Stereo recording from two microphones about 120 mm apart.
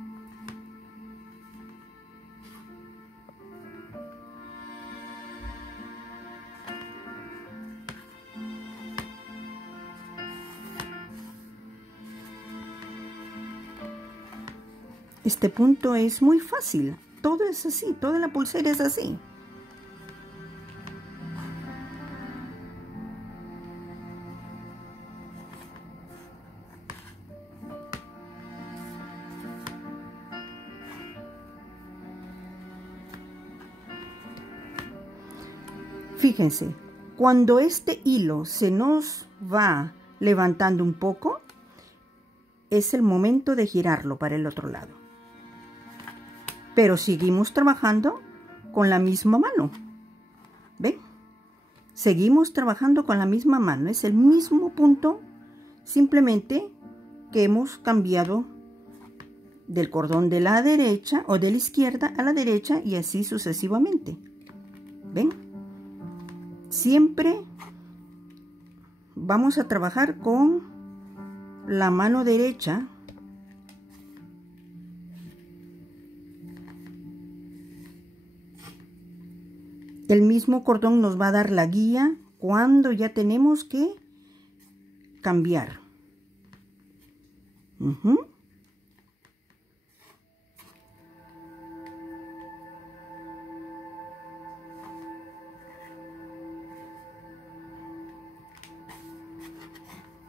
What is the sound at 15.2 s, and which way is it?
Speech, 25° right (ahead or behind).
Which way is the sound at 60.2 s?
30° right (ahead or behind).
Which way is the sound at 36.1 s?
30° right (ahead or behind).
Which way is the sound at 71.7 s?
30° right (ahead or behind).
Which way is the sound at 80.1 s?
30° right (ahead or behind).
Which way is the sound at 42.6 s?
25° right (ahead or behind).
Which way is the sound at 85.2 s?
25° right (ahead or behind).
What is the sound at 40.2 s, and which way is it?
Speech, 30° right (ahead or behind).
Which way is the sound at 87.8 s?
25° right (ahead or behind).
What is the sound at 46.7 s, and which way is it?
Speech, 30° right (ahead or behind).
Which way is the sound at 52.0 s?
30° right (ahead or behind).